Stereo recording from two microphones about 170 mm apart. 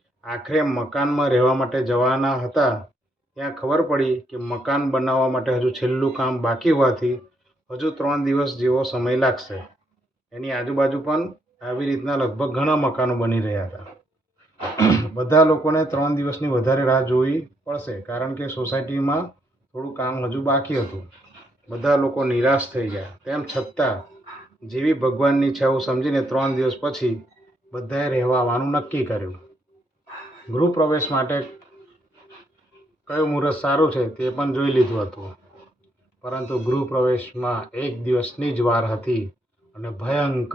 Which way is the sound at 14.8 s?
15° left (ahead or behind).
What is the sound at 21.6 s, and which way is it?
Speech, centre (ahead or behind).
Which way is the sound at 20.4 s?
10° left (ahead or behind).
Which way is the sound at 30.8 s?
15° left (ahead or behind).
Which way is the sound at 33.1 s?
10° left (ahead or behind).